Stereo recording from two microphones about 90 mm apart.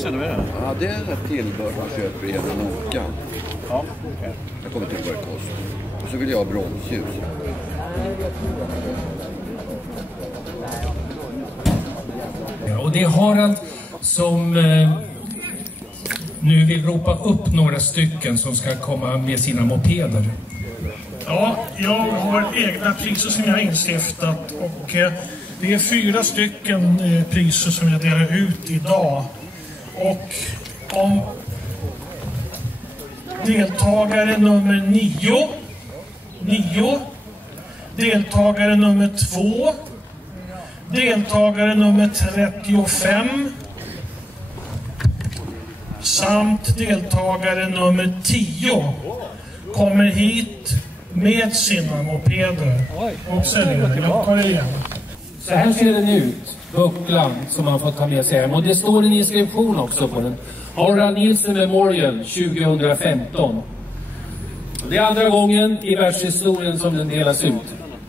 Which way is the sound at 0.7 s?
10° left (ahead or behind).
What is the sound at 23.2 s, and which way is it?
A man's voice, 15° left (ahead or behind).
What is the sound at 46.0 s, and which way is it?
Music, centre (ahead or behind).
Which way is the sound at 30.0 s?
Centre (ahead or behind).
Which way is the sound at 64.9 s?
20° left (ahead or behind).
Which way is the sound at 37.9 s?
5° right (ahead or behind).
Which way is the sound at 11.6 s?
Centre (ahead or behind).